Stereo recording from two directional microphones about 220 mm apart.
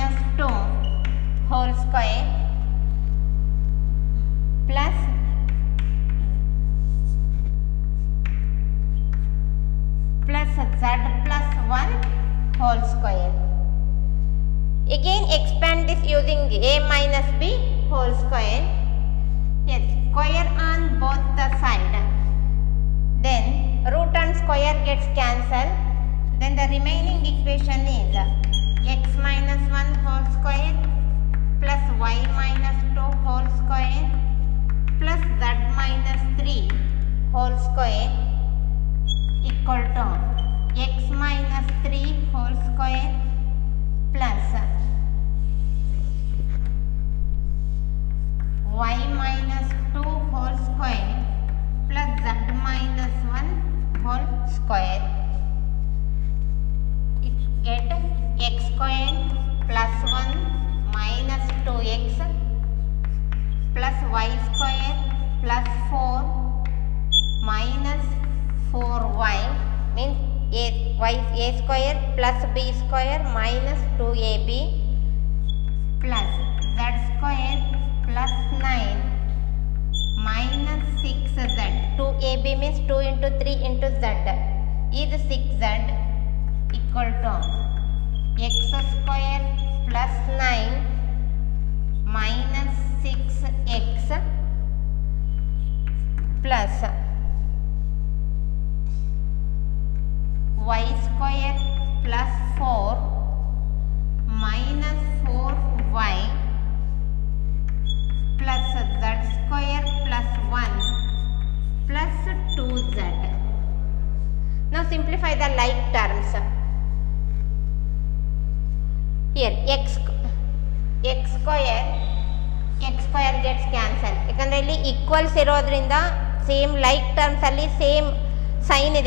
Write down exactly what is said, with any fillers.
To whole square plus plus z plus one whole square. Again expand this using a minus b whole square. Yes, square on both the side. Then root and square gets cancelled. Then the remaining equation is x minus one whole square plus y minus two whole square plus z minus three whole square equal to x minus three whole square plus y minus two whole square plus z minus one whole square. It get x square plus one minus two x plus y square plus four minus four y means a, y, a square plus b square minus two a b plus z square plus nine minus six z. two a b means two into three into z is six z equal to x square plus nine minus six x plus y square plus four minus four y plus z square plus one plus two z. Now simplify the like terms. Here x x square x square gets cancelled. Ekandre illi equals irodrinda same like terms alli same sign ide.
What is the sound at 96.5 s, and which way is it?
A woman's voice, 10° left (ahead or behind).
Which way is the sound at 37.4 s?
10° left (ahead or behind).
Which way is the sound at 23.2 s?
10° left (ahead or behind).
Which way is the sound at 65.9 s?
30° left (ahead or behind).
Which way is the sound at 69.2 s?
10° left (ahead or behind).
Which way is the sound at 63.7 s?
10° left (ahead or behind).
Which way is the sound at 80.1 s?
10° left (ahead or behind).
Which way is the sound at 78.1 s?
10° left (ahead or behind).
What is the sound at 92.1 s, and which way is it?
A woman's voice, 10° left (ahead or behind).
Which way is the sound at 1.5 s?
10° left (ahead or behind).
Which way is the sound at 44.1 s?
15° left (ahead or behind).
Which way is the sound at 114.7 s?
15° left (ahead or behind).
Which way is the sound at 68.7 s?
15° left (ahead or behind).